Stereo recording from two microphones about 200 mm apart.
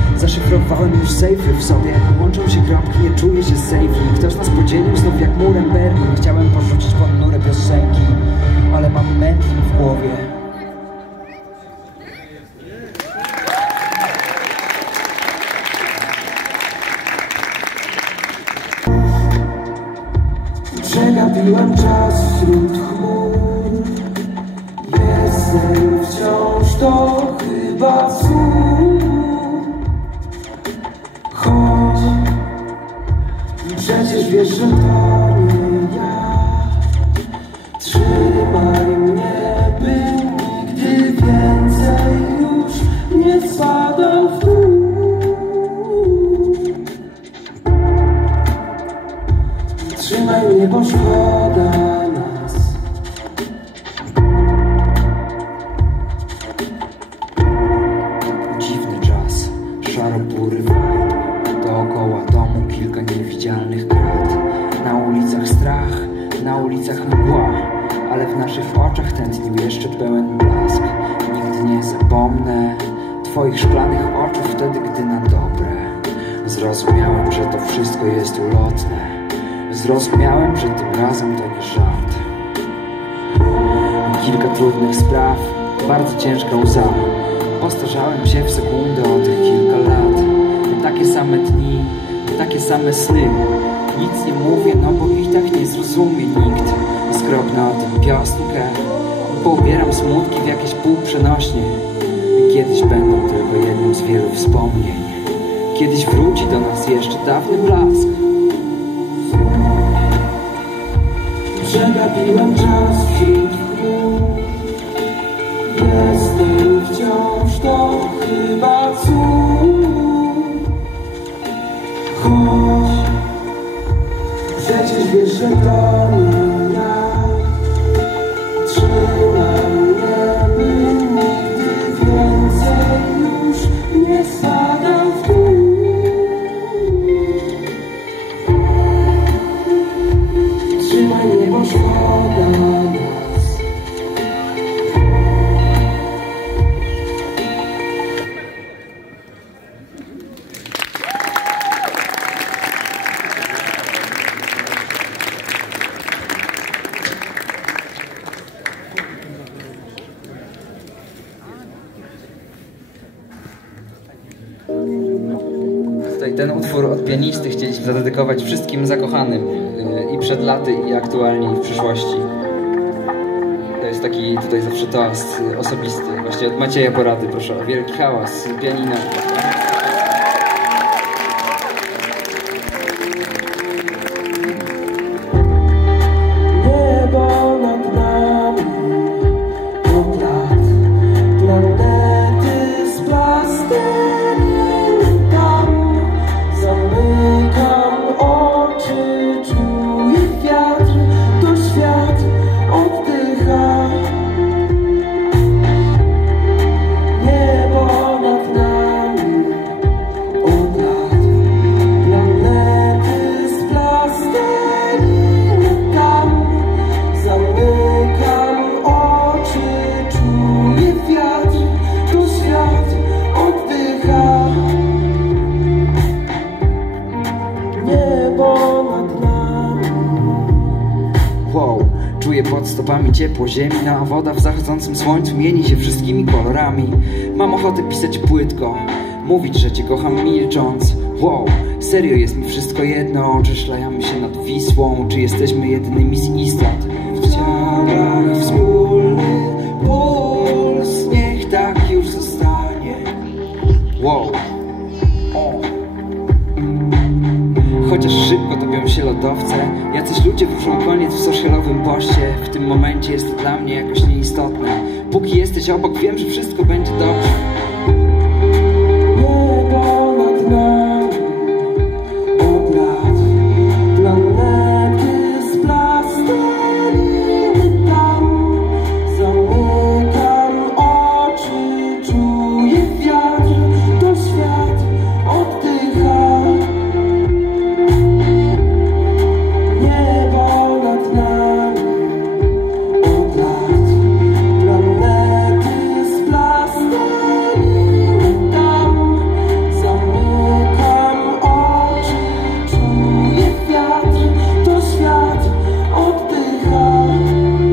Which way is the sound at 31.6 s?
30° left (ahead or behind).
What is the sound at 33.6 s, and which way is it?
Music, 25° left (ahead or behind).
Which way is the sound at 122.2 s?
30° left (ahead or behind).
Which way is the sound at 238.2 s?
30° left (ahead or behind).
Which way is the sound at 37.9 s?
30° left (ahead or behind).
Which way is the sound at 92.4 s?
30° left (ahead or behind).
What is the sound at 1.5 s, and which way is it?
Speech, 35° left (ahead or behind).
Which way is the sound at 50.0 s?
30° left (ahead or behind).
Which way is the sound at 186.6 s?
30° left (ahead or behind).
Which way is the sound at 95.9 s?
30° left (ahead or behind).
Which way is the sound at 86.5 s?
30° left (ahead or behind).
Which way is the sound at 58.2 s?
30° left (ahead or behind).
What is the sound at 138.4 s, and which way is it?
Music, 30° left (ahead or behind).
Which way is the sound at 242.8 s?
30° left (ahead or behind).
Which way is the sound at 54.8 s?
25° left (ahead or behind).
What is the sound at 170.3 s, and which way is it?
Speech, 30° left (ahead or behind).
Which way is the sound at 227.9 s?
30° left (ahead or behind).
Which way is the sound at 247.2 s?
30° left (ahead or behind).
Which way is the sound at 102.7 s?
30° left (ahead or behind).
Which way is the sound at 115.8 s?
30° left (ahead or behind).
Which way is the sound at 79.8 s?
30° left (ahead or behind).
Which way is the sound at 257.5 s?
30° left (ahead or behind).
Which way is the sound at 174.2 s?
30° left (ahead or behind).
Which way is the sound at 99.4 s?
30° left (ahead or behind).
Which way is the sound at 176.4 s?
30° left (ahead or behind).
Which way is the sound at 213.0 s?
30° left (ahead or behind).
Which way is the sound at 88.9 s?
30° left (ahead or behind).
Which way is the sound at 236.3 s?
30° left (ahead or behind).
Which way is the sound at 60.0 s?
30° left (ahead or behind).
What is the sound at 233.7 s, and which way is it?
Music, 30° left (ahead or behind).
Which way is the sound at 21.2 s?
30° left (ahead or behind).